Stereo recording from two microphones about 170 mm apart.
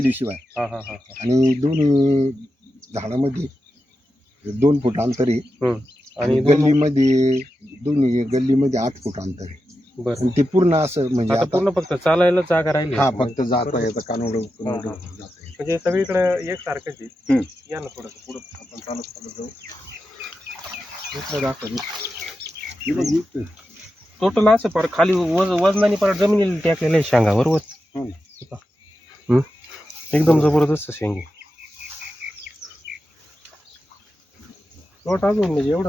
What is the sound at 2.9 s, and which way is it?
Speech, 40° right (ahead or behind).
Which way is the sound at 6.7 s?
45° right (ahead or behind).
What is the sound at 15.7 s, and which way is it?
Speech, 10° right (ahead or behind).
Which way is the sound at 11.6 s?
5° left (ahead or behind).